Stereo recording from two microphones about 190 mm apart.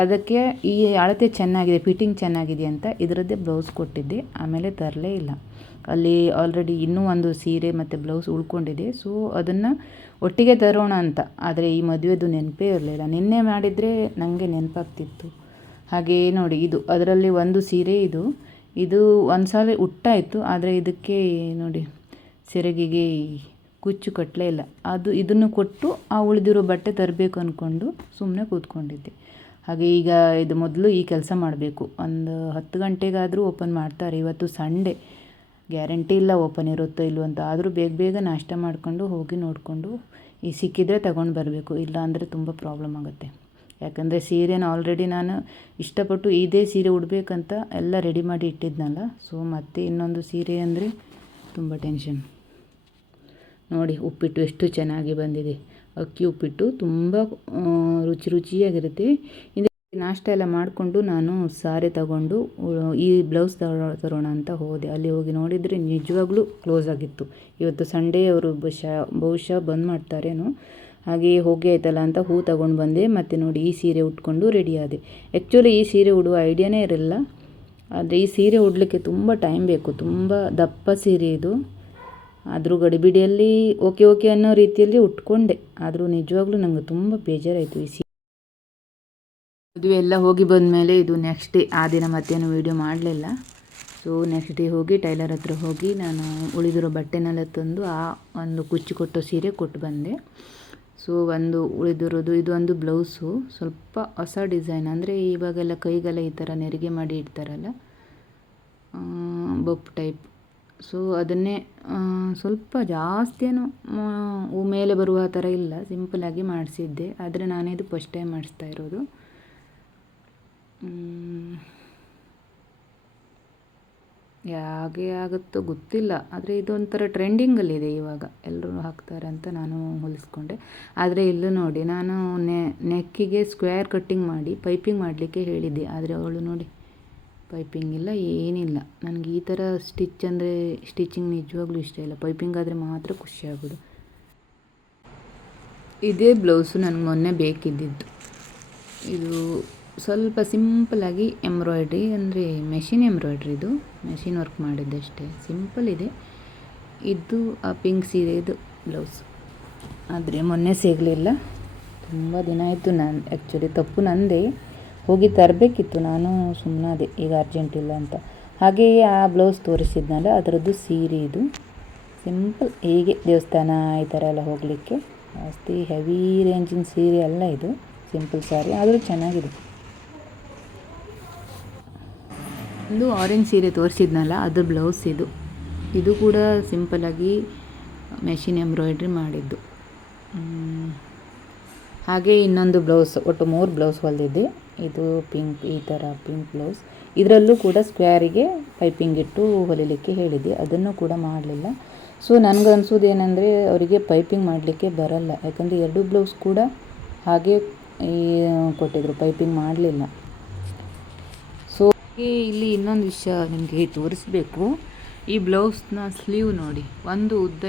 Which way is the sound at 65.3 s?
10° left (ahead or behind).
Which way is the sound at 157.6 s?
5° left (ahead or behind).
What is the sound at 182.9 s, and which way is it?
Speech, 15° left (ahead or behind).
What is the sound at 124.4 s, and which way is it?
Speech, 10° left (ahead or behind).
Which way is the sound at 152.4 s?
5° left (ahead or behind).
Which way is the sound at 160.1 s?
10° left (ahead or behind).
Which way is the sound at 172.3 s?
10° left (ahead or behind).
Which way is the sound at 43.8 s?
10° left (ahead or behind).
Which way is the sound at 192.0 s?
15° left (ahead or behind).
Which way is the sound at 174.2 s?
5° left (ahead or behind).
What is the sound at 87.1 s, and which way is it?
Speech, 15° left (ahead or behind).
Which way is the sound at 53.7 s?
10° left (ahead or behind).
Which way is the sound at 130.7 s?
10° left (ahead or behind).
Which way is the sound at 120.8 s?
5° left (ahead or behind).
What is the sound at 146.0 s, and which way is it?
Speech, 10° left (ahead or behind).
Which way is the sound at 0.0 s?
10° left (ahead or behind).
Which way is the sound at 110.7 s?
5° left (ahead or behind).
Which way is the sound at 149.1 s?
5° left (ahead or behind).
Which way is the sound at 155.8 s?
5° left (ahead or behind).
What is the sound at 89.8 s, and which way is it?
Speech, 20° left (ahead or behind).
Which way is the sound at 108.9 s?
Centre (ahead or behind).